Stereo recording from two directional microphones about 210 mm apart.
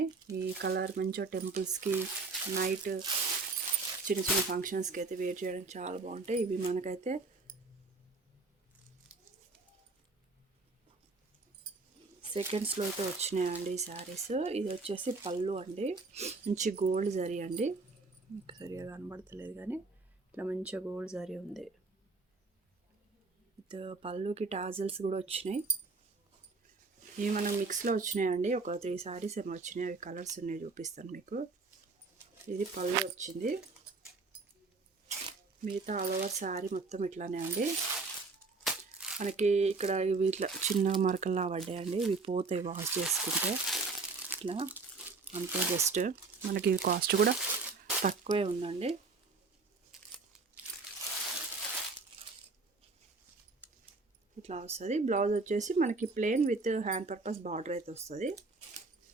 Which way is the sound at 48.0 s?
30° right (ahead or behind).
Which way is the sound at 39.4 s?
30° right (ahead or behind).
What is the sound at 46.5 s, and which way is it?
Speech, 50° right (ahead or behind).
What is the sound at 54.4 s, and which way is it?
Speech, 30° right (ahead or behind).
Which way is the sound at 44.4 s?
25° right (ahead or behind).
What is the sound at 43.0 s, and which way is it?
Speech, 5° right (ahead or behind).